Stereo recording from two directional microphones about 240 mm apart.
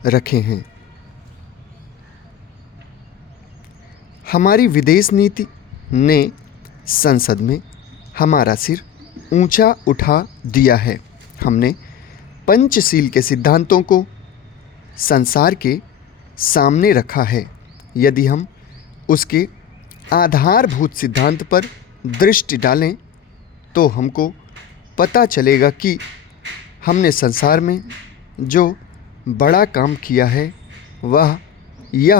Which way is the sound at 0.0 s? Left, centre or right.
Left.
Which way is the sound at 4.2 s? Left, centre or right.
Left.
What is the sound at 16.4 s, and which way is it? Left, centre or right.
Speech, left.